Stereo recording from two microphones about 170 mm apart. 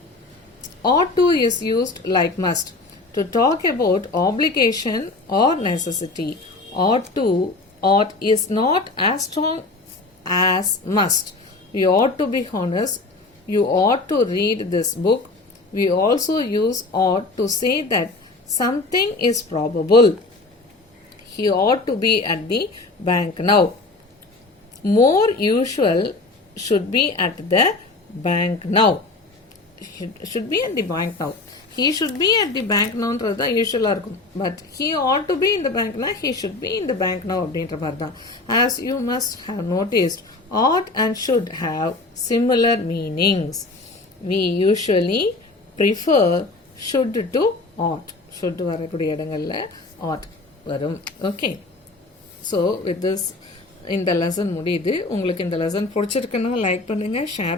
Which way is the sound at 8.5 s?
25° left (ahead or behind).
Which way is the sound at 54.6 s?
30° left (ahead or behind).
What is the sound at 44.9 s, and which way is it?
Speech, 40° left (ahead or behind).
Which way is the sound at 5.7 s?
45° left (ahead or behind).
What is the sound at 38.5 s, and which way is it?
Speech, 20° left (ahead or behind).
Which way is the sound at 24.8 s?
20° left (ahead or behind).